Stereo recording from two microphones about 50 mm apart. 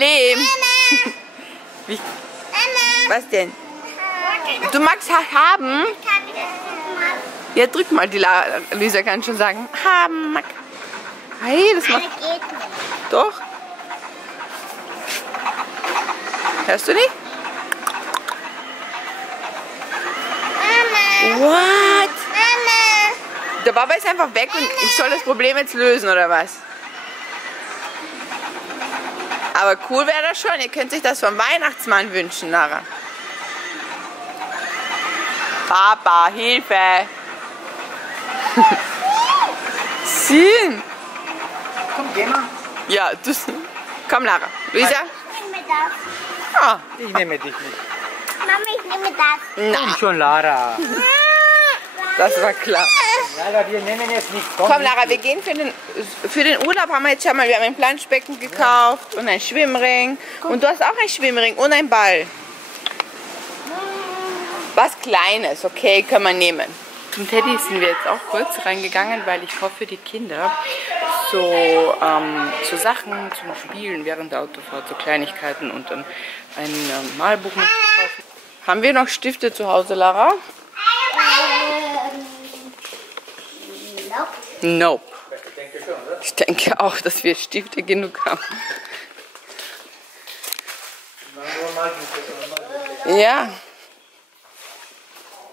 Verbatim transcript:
Mama. Wie? Mama. Was denn? Du magst haben? Ja, drück mal, die La Lisa kann schon sagen. Haben. Hey, das macht... Doch. Hörst du nicht? Mama. What? Mama. Der Papa ist einfach weg und ich soll das Problem jetzt lösen, oder was? Aber cool wäre das schon. Ihr könnt sich das vom Weihnachtsmann wünschen, Nara. Papa, Hilfe! Sim! Komm, geh mal. Ja, du. Komm, Lara. Luisa? Ich nehme das. Ah. Ich nehme dich nicht. Mama, ich nehme das. Na. Komm schon, Lara. Das war klar. Lara, wir nehmen jetzt nicht. Komm, Komm Lara, wir gehen für den, für den Urlaub. Haben wir jetzt schon mal, wir haben ein Planschbecken gekauft und ein Schwimmring. Komm. Und du hast auch ein Schwimmring und ein Ball. Was Kleines, okay, können wir nehmen. Zum Teddy sind wir jetzt auch kurz reingegangen, weil ich hoffe, die Kinder so, ähm, so Sachen zum Spielen während der Autofahrt, so Kleinigkeiten und dann ein ähm, Malbuch mitkaufen. Haben wir noch Stifte zu Hause, Lara? Nope. Nope. Ich denke schon, oder? Ich denke auch, dass wir Stifte genug haben. Ja.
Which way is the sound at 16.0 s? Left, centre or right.
Right.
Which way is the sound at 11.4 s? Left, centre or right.
Centre.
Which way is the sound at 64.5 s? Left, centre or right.
Centre.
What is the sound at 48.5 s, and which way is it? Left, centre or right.
Speech, left.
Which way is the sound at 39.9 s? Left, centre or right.
Centre.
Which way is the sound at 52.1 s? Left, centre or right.
Right.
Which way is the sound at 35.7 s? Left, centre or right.
Centre.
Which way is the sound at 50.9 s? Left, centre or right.
Right.